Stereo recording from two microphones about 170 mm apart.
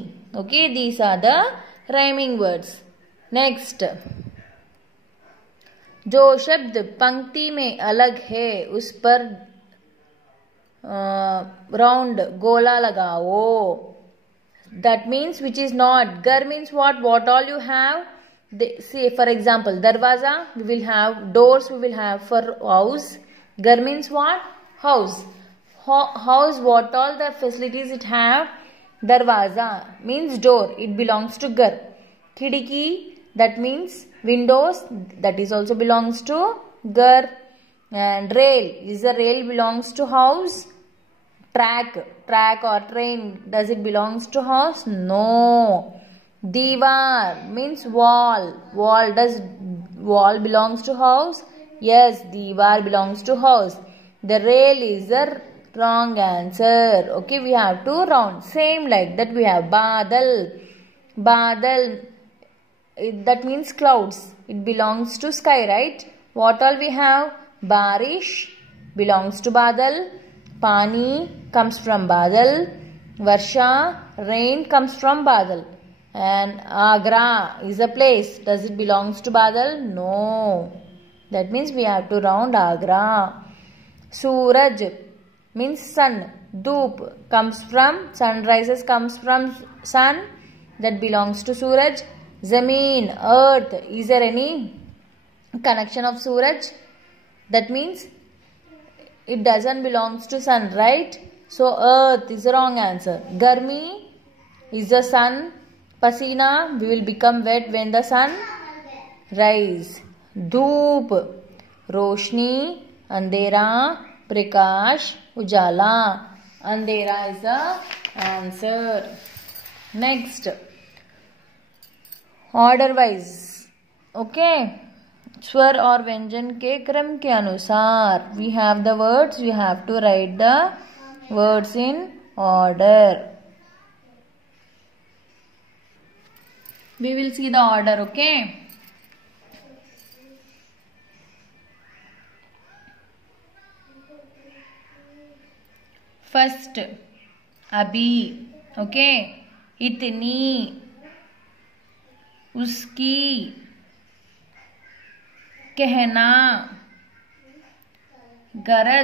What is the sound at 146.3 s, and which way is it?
A woman's voice, 40° right (ahead or behind).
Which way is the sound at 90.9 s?
20° right (ahead or behind).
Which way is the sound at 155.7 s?
40° right (ahead or behind).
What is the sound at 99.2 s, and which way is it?
A woman's voice, 20° right (ahead or behind).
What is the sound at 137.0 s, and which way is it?
A woman's voice, 35° right (ahead or behind).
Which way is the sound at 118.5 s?
35° right (ahead or behind).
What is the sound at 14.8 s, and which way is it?
A woman's voice, 25° right (ahead or behind).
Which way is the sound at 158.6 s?
40° right (ahead or behind).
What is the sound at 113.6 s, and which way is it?
A woman's voice, 30° right (ahead or behind).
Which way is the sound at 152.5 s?
40° right (ahead or behind).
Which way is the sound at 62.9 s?
20° right (ahead or behind).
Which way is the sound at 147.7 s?
40° right (ahead or behind).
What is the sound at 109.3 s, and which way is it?
A woman's voice, 20° right (ahead or behind).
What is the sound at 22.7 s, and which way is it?
A woman's voice, 20° right (ahead or behind).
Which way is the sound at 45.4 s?
15° right (ahead or behind).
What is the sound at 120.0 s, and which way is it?
A woman's voice, 25° right (ahead or behind).